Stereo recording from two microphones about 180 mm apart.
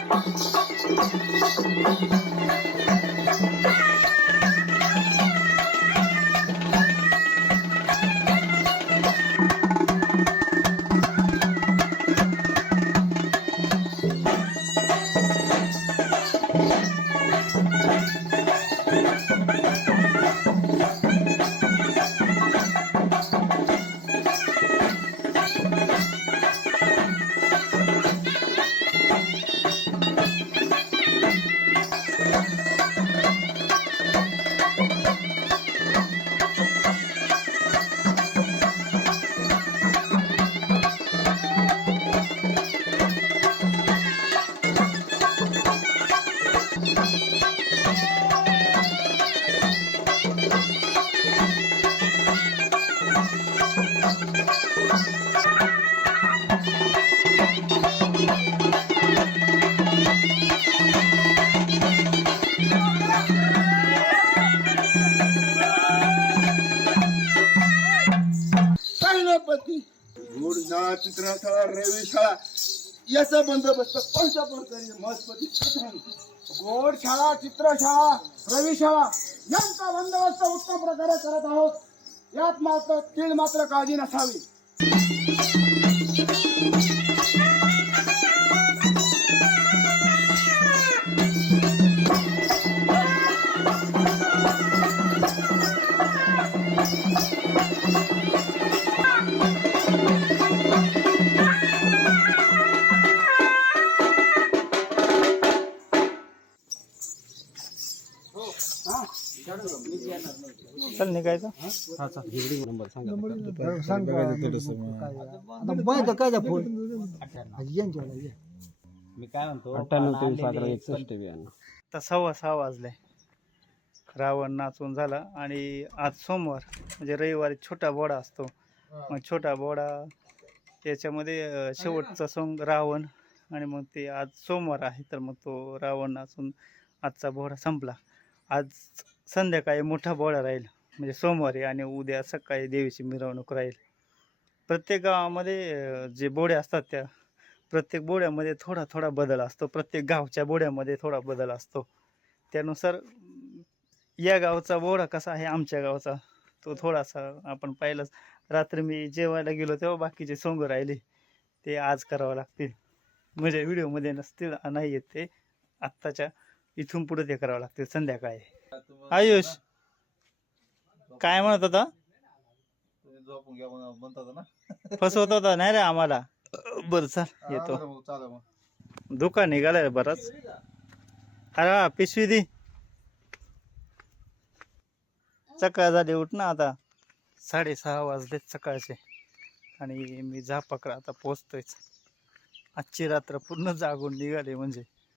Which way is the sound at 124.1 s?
5° right (ahead or behind).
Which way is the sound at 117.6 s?
20° right (ahead or behind).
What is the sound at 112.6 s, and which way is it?
Speech, 35° left (ahead or behind).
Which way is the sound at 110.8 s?
5° left (ahead or behind).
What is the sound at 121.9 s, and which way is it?
Speech, 5° right (ahead or behind).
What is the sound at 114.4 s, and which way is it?
Speech, 75° right (ahead or behind).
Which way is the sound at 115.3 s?
Centre (ahead or behind).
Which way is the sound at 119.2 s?
30° left (ahead or behind).